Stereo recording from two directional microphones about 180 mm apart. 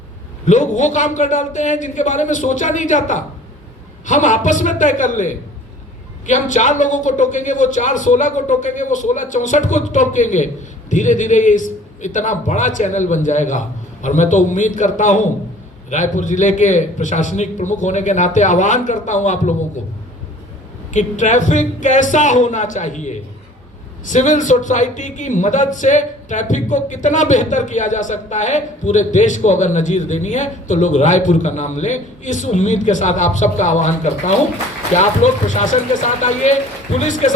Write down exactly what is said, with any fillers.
लोग वो काम कर डालते हैं जिनके बारे में सोचा नहीं जाता। हम आपस में तय कर ले कि हम चार लोगों को टोकेंगे, वो चार सोलह को टोकेंगे, वो सोलह चौसठ को टोकेंगे। धीरे धीरे ये इतना बड़ा चैनल बन जाएगा। और मैं तो उम्मीद करता हूं, रायपुर जिले के प्रशासनिक प्रमुख होने के नाते आह्वान करता हूं आप लोगों को कि ट्रैफिक कैसा होना चाहिए, सिविल सोसाइटी की मदद से ट्रैफिक को कितना बेहतर किया जा सकता है, पूरे देश को अगर नजीर देनी है तो लोग रायपुर का नाम लें। इस उम्मीद के साथ आप सबका आह्वान करता हूं कि आप लोग प्रशासन के साथ आइए, पुलिस के साथ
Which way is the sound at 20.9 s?
40° left (ahead or behind).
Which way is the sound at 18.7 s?
45° left (ahead or behind).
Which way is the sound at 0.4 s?
40° left (ahead or behind).